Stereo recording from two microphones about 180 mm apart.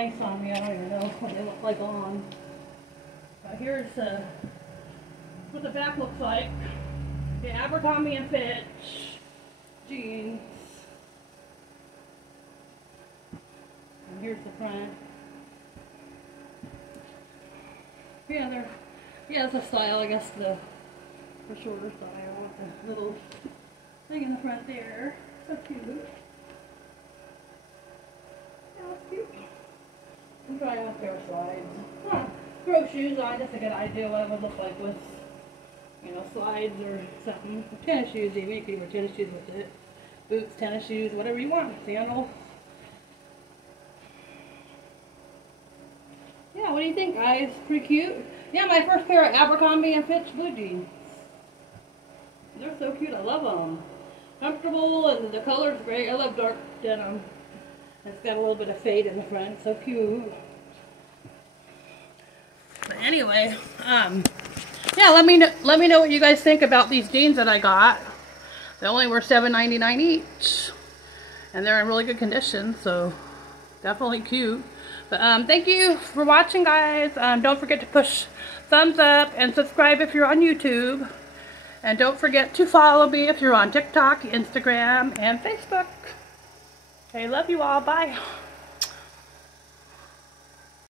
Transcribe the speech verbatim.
On me, I don't even know what they look like on. But here's uh, what the back looks like. The Abercrombie and Fitch jeans. And here's the front. Yeah, they're yeah, it's a style, I guess the the shorter style with the little thing in the front there. So cute. Yeah, that's cute. I'm trying with pair of slides. Huh. Throw shoes on, just to get an idea what it would look like with, you know, slides or something. Tennis shoes, even you can wear tennis shoes with it. Boots, tennis shoes, whatever you want. Sandals. Yeah, what do you think, guys? Pretty cute. Yeah, my first pair of Abercrombie and Fitch blue jeans. They're so cute. I love them. Comfortable, and the color's great. I love dark denim. It's got a little bit of fade in the front. So cute. But anyway, um, yeah, let me know, let me know what you guys think about these jeans that I got. They only were seven ninety-nine each, and they're in really good condition. So definitely cute. But um, thank you for watching, guys. Um, don't forget to push thumbs up and subscribe if you're on YouTube. And don't forget to follow me if you're on TikTok, Instagram, and Facebook. Okay, love you all. Bye.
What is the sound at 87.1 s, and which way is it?
Speech, 15° left (ahead or behind).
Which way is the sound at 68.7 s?
15° left (ahead or behind).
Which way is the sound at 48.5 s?
50° left (ahead or behind).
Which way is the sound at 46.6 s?
45° left (ahead or behind).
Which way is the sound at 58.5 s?
55° left (ahead or behind).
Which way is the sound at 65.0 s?
20° left (ahead or behind).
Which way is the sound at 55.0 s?
40° left (ahead or behind).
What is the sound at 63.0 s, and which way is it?
Speech, 90° left.